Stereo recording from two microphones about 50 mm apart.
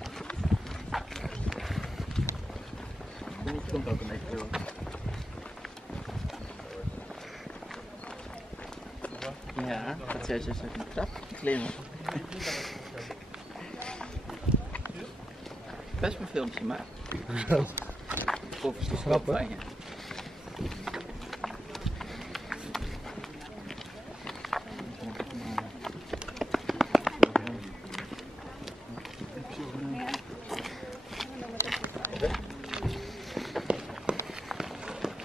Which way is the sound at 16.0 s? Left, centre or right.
Centre.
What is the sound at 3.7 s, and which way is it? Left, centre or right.
Speech, centre.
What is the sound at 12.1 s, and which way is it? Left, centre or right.
Speech, centre.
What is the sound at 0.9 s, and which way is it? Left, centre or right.
Horse, centre.